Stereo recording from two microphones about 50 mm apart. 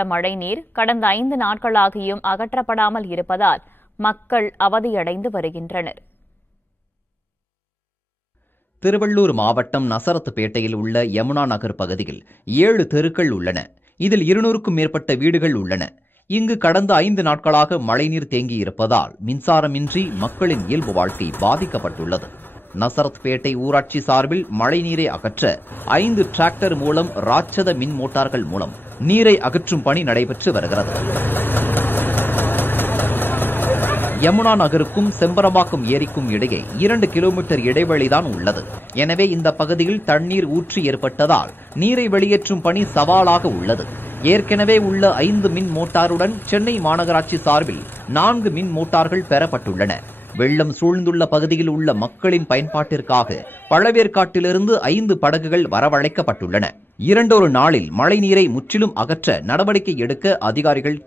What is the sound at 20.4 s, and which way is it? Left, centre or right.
Speech, left.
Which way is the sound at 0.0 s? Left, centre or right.
Left.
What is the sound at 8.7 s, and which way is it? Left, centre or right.
A man's voice, left.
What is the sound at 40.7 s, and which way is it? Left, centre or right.
A man's voice, left.